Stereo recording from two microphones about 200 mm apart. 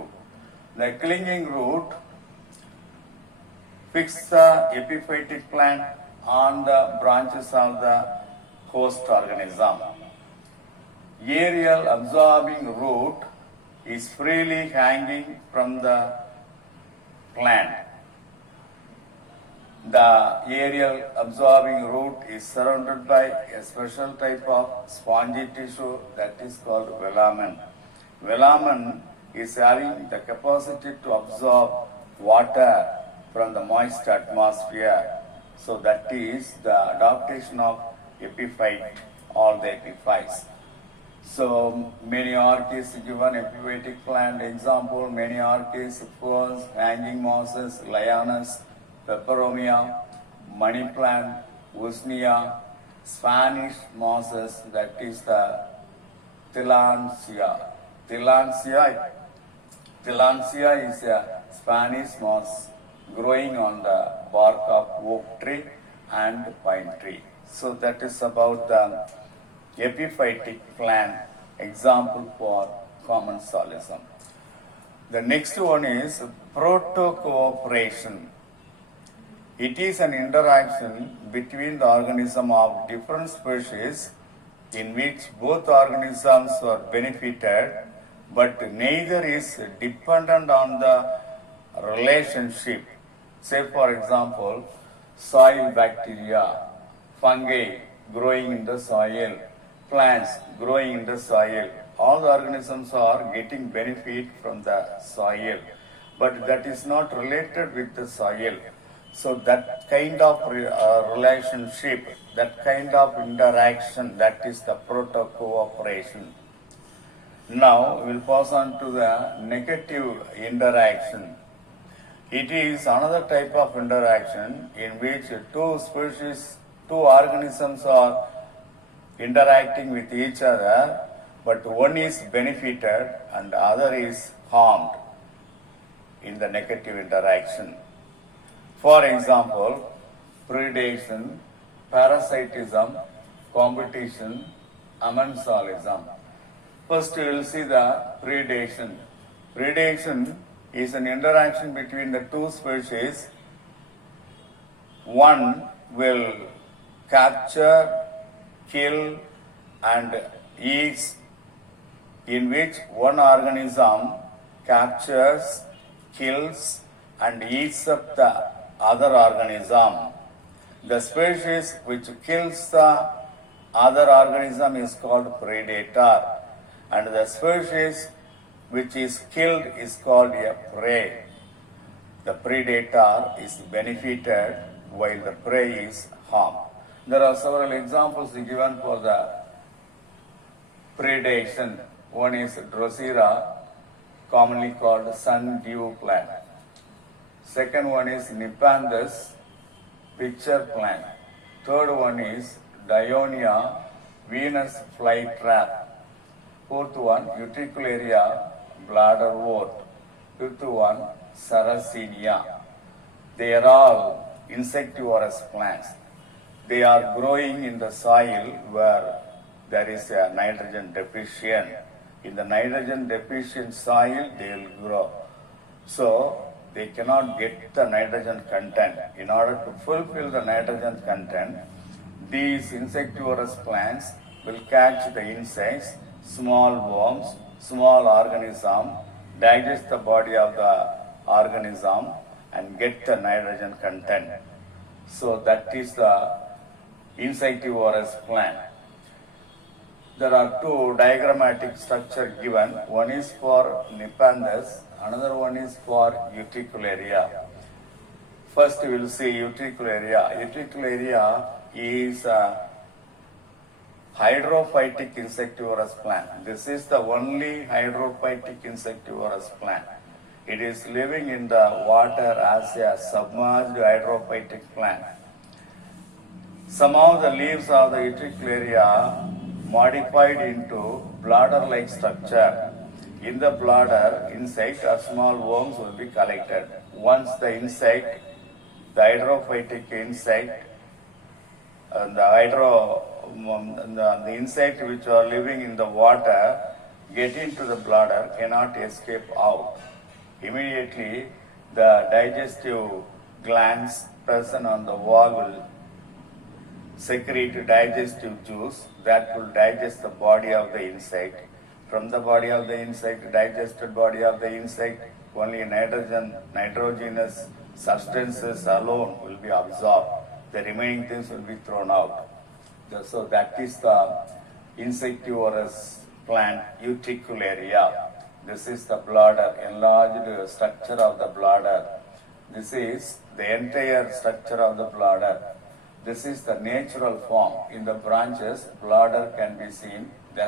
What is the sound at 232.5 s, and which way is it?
A man's voice, 45° right (ahead or behind).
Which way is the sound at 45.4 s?
45° right (ahead or behind).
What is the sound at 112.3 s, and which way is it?
A man's voice, 50° right (ahead or behind).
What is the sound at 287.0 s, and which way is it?
A man's voice, 40° right (ahead or behind).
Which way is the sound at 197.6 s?
45° right (ahead or behind).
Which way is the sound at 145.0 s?
45° right (ahead or behind).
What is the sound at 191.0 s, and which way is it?
A man's voice, 45° right (ahead or behind).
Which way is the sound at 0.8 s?
45° right (ahead or behind).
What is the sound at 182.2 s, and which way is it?
A man's voice, 40° right (ahead or behind).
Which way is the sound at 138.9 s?
40° right (ahead or behind).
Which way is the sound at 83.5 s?
45° right (ahead or behind).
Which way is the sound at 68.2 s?
45° right (ahead or behind).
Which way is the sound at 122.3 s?
40° right (ahead or behind).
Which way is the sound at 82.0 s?
45° right (ahead or behind).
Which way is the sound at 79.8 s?
40° right (ahead or behind).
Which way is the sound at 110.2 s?
40° right (ahead or behind).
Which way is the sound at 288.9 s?
40° right (ahead or behind).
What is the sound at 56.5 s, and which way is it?
A man's voice, 45° right (ahead or behind).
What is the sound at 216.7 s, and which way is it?
A man's voice, 40° right (ahead or behind).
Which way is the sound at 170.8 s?
35° right (ahead or behind).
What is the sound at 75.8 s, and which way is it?
A man's voice, 45° right (ahead or behind).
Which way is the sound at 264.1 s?
45° right (ahead or behind).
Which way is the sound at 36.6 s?
45° right (ahead or behind).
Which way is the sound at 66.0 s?
45° right (ahead or behind).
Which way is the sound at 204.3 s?
45° right (ahead or behind).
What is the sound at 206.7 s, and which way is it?
A man's voice, 45° right (ahead or behind).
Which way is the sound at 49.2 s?
45° right (ahead or behind).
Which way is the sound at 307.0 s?
40° right (ahead or behind).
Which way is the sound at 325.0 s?
45° right (ahead or behind).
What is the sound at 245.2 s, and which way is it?
A man's voice, 45° right (ahead or behind).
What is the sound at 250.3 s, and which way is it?
Speech, 45° right (ahead or behind).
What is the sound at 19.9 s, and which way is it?
Speech, 40° right (ahead or behind).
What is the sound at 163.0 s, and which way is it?
A man's voice, 35° right (ahead or behind).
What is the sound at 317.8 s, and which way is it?
A man's voice, 45° right (ahead or behind).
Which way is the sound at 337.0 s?
45° right (ahead or behind).